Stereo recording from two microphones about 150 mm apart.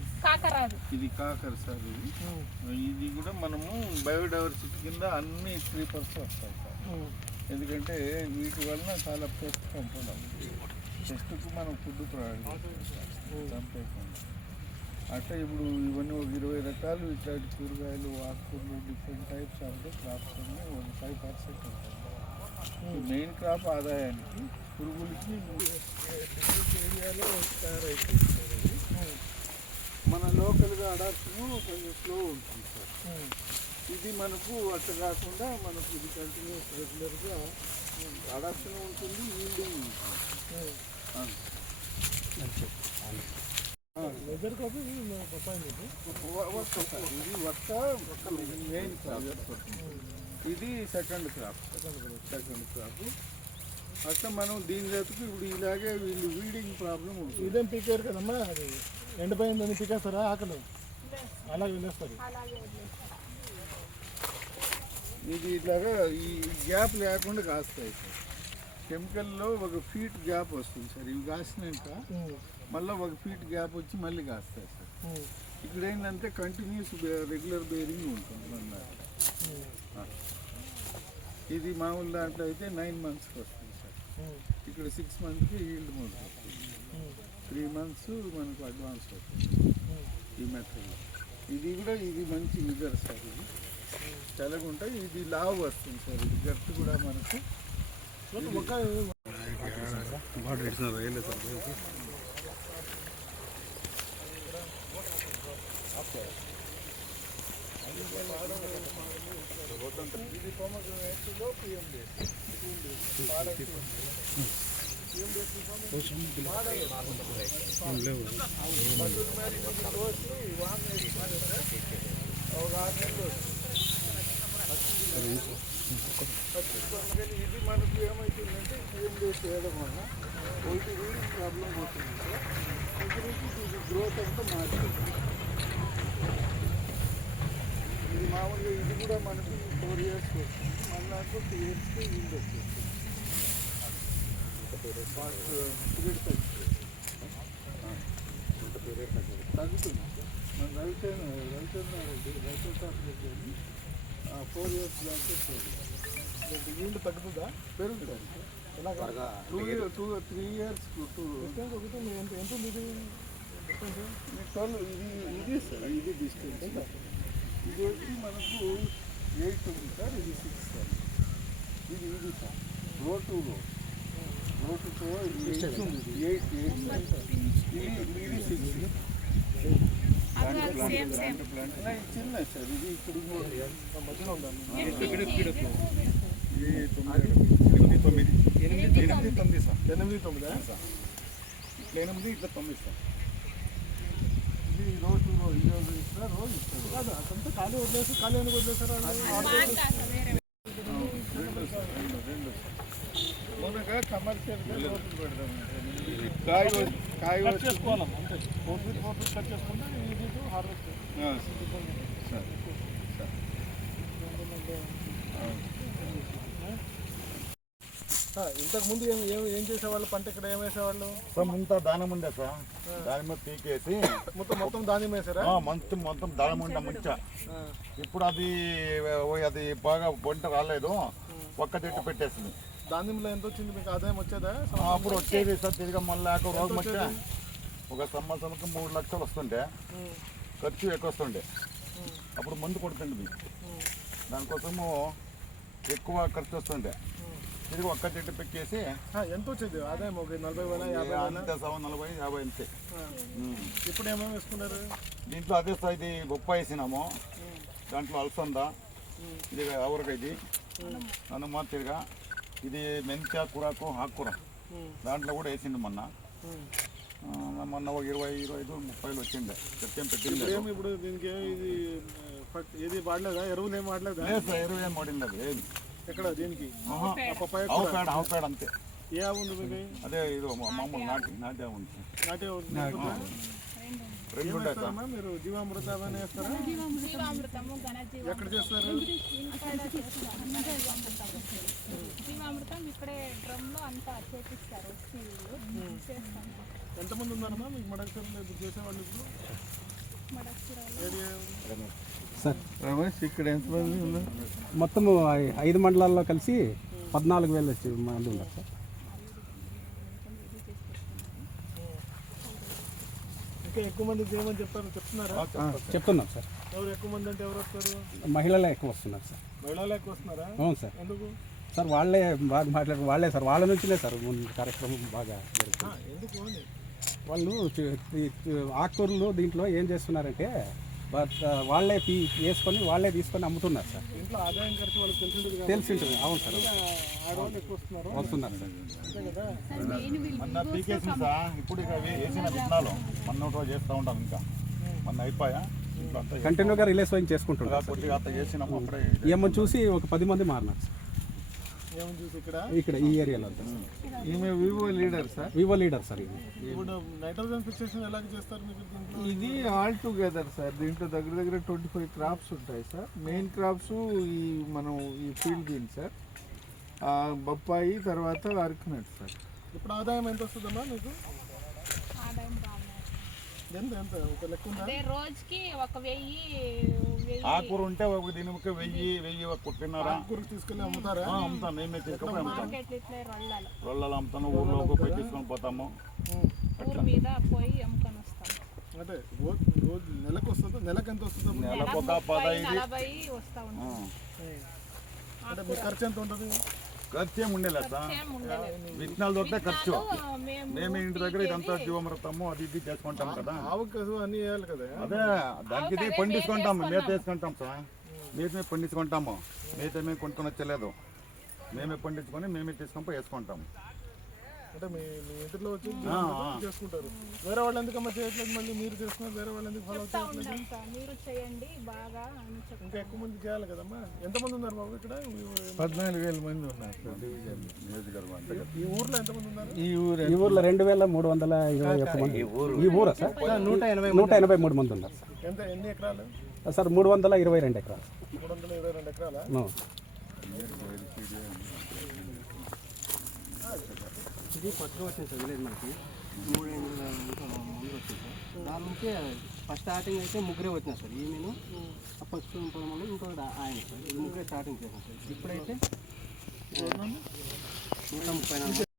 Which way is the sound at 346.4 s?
10° left (ahead or behind).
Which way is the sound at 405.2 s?
5° right (ahead or behind).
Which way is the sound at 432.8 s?
20° left (ahead or behind).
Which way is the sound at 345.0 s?
15° right (ahead or behind).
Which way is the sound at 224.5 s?
5° right (ahead or behind).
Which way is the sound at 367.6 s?
10° left (ahead or behind).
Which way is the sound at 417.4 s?
15° right (ahead or behind).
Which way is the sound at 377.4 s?
Centre (ahead or behind).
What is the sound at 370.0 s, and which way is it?
Speech, 10° right (ahead or behind).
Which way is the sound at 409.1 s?
Centre (ahead or behind).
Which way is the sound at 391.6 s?
Centre (ahead or behind).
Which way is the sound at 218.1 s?
25° right (ahead or behind).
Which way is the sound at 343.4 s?
15° right (ahead or behind).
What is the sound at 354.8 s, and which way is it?
Speech, 5° left (ahead or behind).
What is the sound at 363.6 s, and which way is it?
Speech, 15° left (ahead or behind).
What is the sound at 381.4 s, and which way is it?
Speech, centre (ahead or behind).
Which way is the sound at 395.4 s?
20° right (ahead or behind).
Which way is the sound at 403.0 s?
10° right (ahead or behind).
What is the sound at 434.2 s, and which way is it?
Speech, 20° left (ahead or behind).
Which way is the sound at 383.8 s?
Centre (ahead or behind).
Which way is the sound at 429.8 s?
15° left (ahead or behind).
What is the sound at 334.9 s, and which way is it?
Speech, 55° right (ahead or behind).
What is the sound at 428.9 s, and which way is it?
Speech, 15° right (ahead or behind).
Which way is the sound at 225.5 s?
15° left (ahead or behind).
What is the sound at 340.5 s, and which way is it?
Speech, 20° right (ahead or behind).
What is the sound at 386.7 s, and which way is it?
Speech, centre (ahead or behind).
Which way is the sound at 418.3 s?
75° right (ahead or behind).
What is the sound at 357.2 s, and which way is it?
Speech, 5° right (ahead or behind).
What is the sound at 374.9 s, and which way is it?
Speech, 5° right (ahead or behind).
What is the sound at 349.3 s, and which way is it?
Speech, 25° left (ahead or behind).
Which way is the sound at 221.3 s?
Centre (ahead or behind).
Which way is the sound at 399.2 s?
5° right (ahead or behind).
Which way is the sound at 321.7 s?
35° left (ahead or behind).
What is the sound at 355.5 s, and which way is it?
Speech, 30° left (ahead or behind).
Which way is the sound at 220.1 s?
15° right (ahead or behind).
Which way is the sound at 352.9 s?
25° left (ahead or behind).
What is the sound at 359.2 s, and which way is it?
Speech, 5° left (ahead or behind).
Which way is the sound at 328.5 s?
25° left (ahead or behind).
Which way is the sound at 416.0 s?
5° left (ahead or behind).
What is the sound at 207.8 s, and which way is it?
Speech, 25° right (ahead or behind).